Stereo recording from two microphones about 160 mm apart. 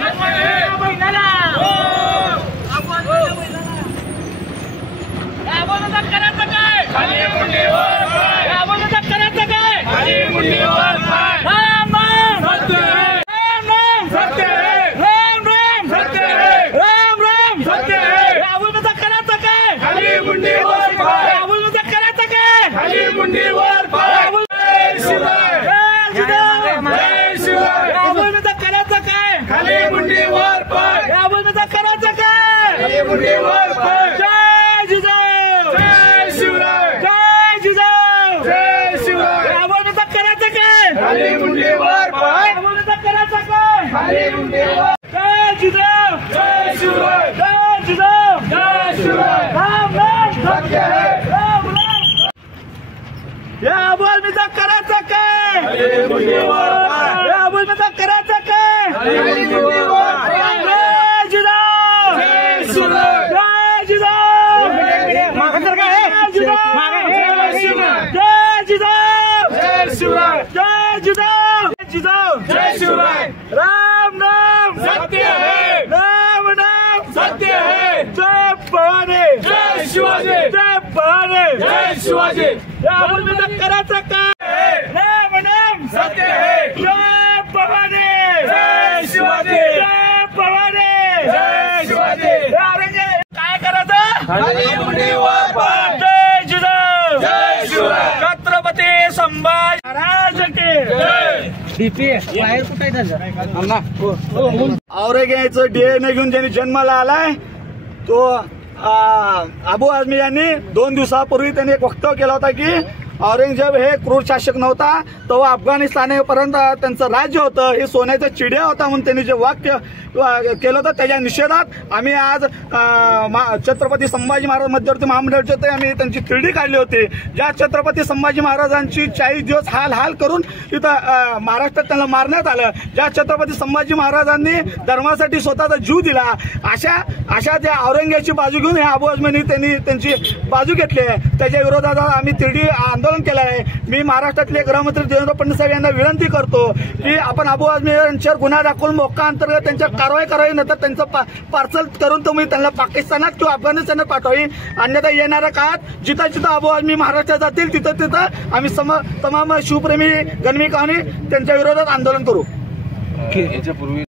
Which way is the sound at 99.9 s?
20° left (ahead or behind).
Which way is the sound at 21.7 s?
65° right (ahead or behind).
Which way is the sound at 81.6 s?
30° right (ahead or behind).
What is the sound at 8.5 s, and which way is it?
Vehicle, centre (ahead or behind).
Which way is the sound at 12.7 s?
25° right (ahead or behind).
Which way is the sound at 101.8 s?
75° right (ahead or behind).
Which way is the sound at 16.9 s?
60° right (ahead or behind).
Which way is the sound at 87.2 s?
80° right.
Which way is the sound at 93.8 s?
5° left (ahead or behind).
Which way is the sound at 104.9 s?
15° right (ahead or behind).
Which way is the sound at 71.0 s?
15° right (ahead or behind).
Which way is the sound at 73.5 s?
25° right (ahead or behind).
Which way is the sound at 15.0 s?
55° right (ahead or behind).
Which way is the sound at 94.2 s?
20° left (ahead or behind).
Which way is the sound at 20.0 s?
70° right (ahead or behind).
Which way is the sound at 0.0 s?
10° right (ahead or behind).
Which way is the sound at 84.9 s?
80° right.